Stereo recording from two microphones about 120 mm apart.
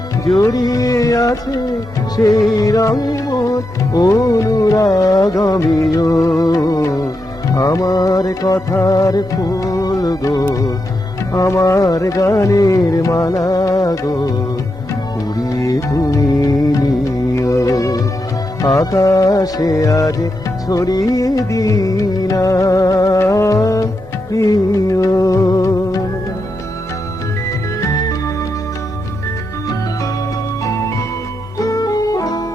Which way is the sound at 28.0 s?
30° left (ahead or behind).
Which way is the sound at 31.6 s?
30° left (ahead or behind).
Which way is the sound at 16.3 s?
30° left (ahead or behind).